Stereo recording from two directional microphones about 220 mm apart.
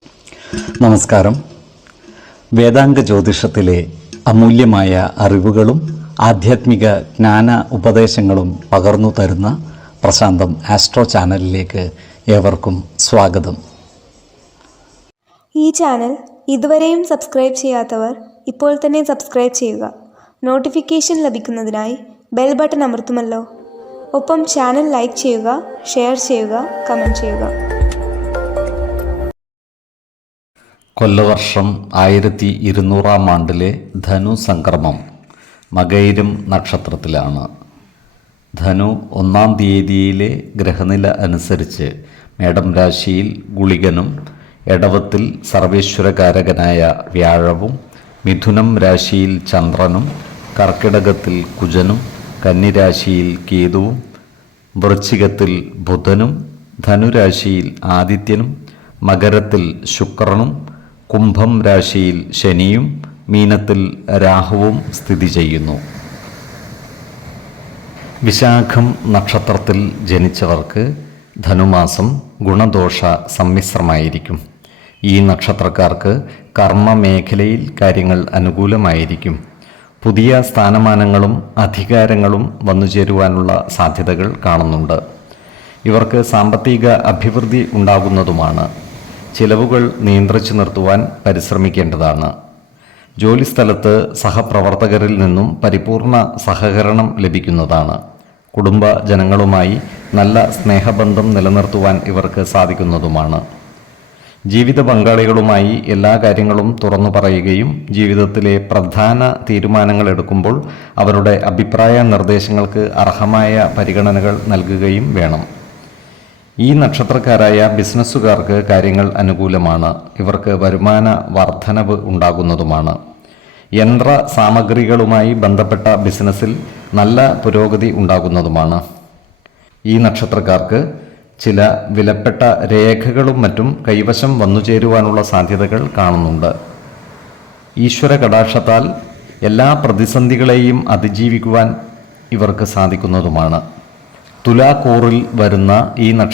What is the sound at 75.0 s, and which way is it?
A man's voice, 45° left (ahead or behind).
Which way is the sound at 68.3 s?
40° left (ahead or behind).